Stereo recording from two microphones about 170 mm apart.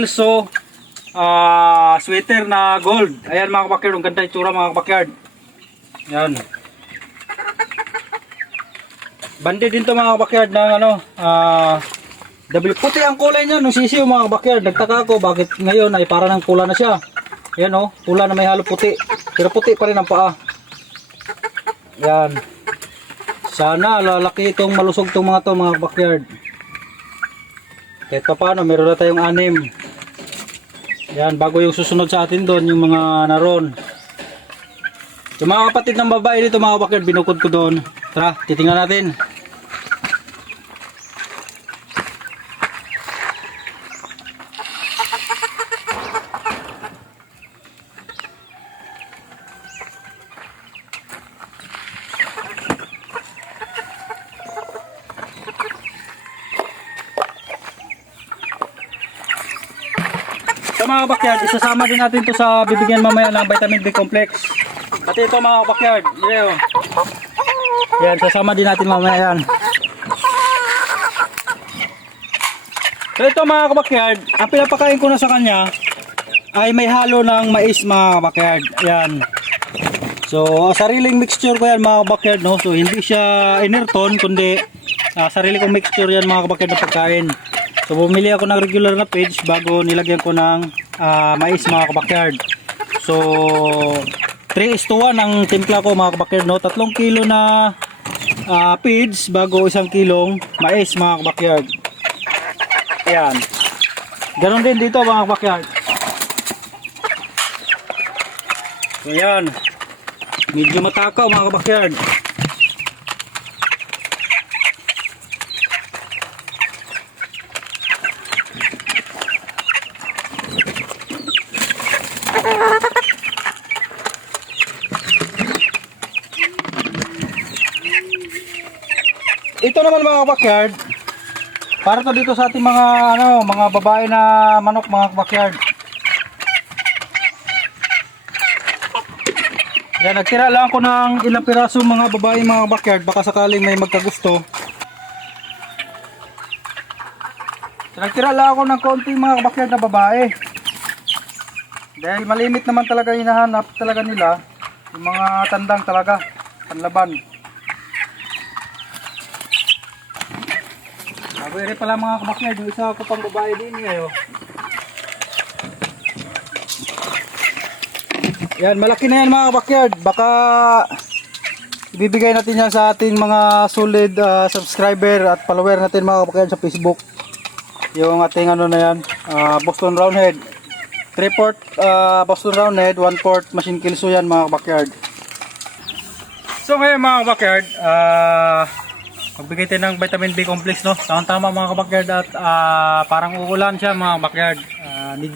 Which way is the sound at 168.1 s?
60° left (ahead or behind).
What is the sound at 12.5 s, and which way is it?
Speech, 10° right (ahead or behind).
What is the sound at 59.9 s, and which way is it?
Chicken, 5° right (ahead or behind).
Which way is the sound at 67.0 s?
20° left (ahead or behind).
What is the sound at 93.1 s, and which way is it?
Speech, 45° left (ahead or behind).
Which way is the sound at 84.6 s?
30° right (ahead or behind).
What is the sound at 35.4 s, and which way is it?
A man's voice, 25° right (ahead or behind).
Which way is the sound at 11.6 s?
Centre (ahead or behind).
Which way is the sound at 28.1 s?
25° right (ahead or behind).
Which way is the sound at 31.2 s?
25° right (ahead or behind).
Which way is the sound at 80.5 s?
35° left (ahead or behind).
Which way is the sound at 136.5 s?
15° left (ahead or behind).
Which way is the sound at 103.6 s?
30° right (ahead or behind).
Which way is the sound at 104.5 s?
25° left (ahead or behind).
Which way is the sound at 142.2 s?
65° left (ahead or behind).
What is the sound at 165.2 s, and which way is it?
Chicken, 40° right (ahead or behind).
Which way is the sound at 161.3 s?
5° right (ahead or behind).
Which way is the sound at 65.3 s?
60° left (ahead or behind).